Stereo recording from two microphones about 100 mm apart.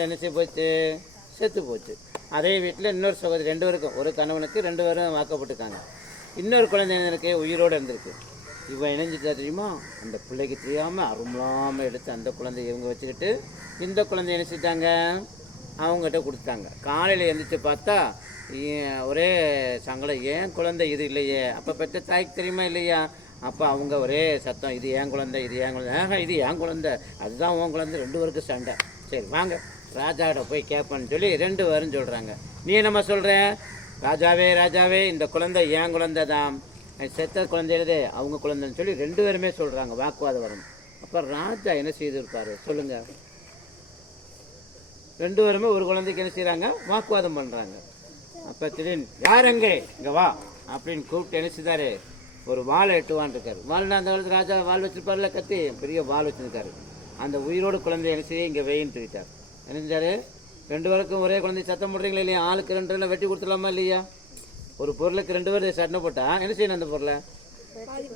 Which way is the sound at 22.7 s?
40° right (ahead or behind).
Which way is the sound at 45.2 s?
35° right (ahead or behind).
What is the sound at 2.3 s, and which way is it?
Speech, 40° right (ahead or behind).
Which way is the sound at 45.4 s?
35° right (ahead or behind).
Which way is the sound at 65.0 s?
35° right (ahead or behind).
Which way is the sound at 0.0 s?
40° right (ahead or behind).